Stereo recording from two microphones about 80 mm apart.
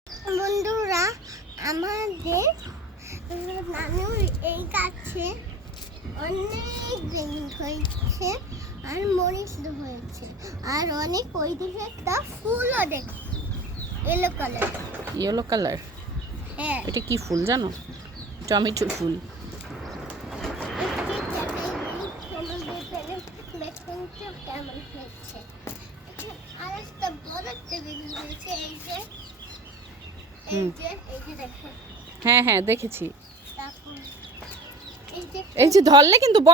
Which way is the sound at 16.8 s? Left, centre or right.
Right.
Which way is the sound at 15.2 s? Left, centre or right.
Right.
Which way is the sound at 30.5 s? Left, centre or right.
Right.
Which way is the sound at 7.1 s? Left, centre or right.
Right.